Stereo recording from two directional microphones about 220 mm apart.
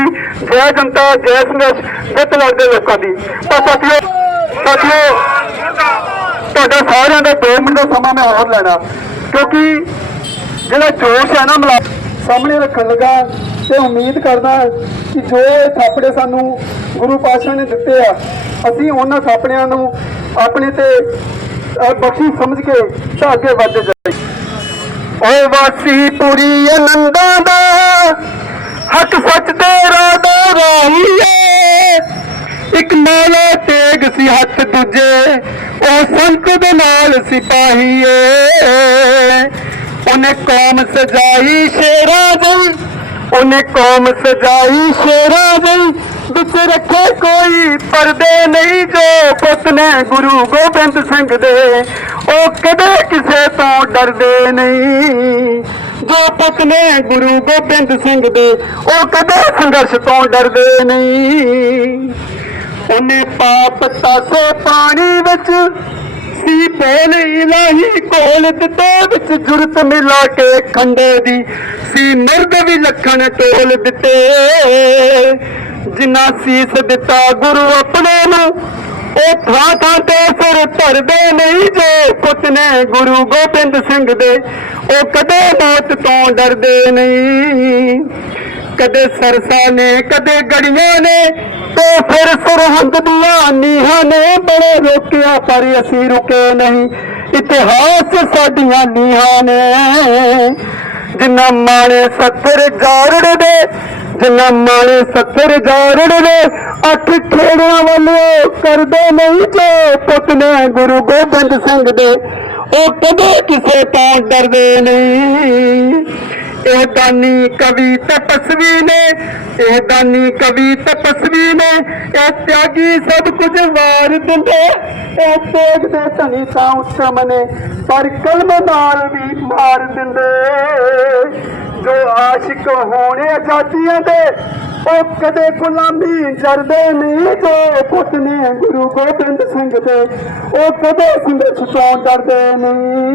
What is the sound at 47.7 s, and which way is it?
A man's voice, 5° left (ahead or behind).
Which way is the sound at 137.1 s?
20° left (ahead or behind).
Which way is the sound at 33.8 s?
55° right (ahead or behind).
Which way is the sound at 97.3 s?
30° left (ahead or behind).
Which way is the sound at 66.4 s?
40° left (ahead or behind).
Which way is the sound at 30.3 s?
25° right (ahead or behind).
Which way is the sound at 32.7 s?
45° right (ahead or behind).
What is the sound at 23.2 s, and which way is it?
A man's voice, centre (ahead or behind).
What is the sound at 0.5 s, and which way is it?
A man's voice, 5° right (ahead or behind).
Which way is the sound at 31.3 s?
55° right (ahead or behind).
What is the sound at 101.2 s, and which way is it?
A man's voice, 5° left (ahead or behind).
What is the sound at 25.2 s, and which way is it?
A man's voice, centre (ahead or behind).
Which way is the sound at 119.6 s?
50° right (ahead or behind).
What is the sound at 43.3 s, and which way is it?
A man's voice, 10° right (ahead or behind).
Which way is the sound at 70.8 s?
30° right (ahead or behind).